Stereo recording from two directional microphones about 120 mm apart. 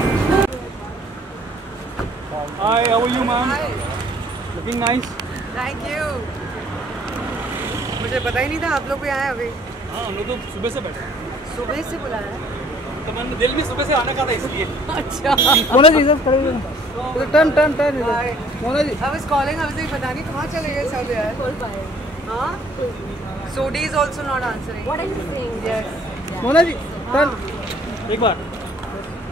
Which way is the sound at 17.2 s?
5° left (ahead or behind).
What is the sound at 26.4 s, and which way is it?
Speech, 10° left (ahead or behind).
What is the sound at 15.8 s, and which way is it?
Speech, 45° left (ahead or behind).